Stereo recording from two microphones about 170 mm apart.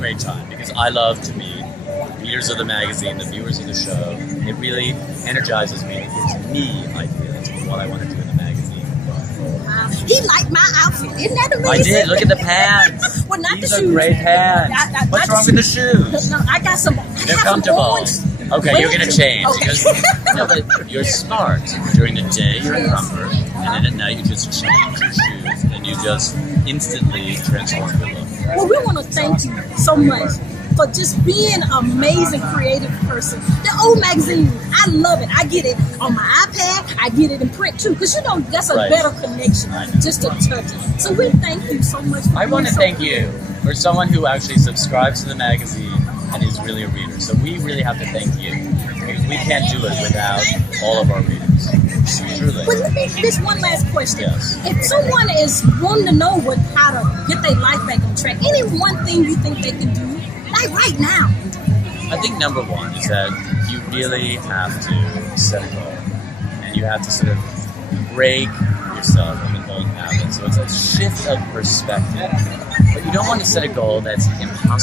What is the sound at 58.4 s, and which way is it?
Speech, 25° left (ahead or behind).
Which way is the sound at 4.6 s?
10° left (ahead or behind).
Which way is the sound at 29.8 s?
15° left (ahead or behind).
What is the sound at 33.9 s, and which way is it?
A woman's voice, 20° left (ahead or behind).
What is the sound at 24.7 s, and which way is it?
Speech, 75° left (ahead or behind).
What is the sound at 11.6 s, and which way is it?
Speech, 5° right (ahead or behind).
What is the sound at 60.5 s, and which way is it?
Speech, 25° left (ahead or behind).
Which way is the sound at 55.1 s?
20° left (ahead or behind).